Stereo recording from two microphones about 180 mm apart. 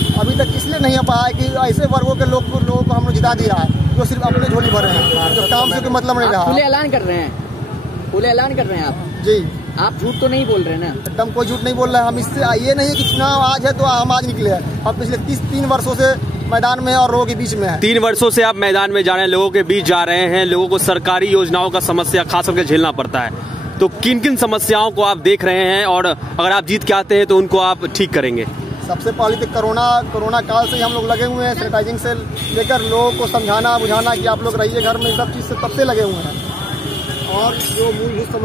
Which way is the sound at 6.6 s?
65° left (ahead or behind).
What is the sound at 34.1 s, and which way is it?
Speech, 25° right (ahead or behind).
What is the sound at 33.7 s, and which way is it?
Speech, centre (ahead or behind).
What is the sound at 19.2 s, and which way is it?
Speech, centre (ahead or behind).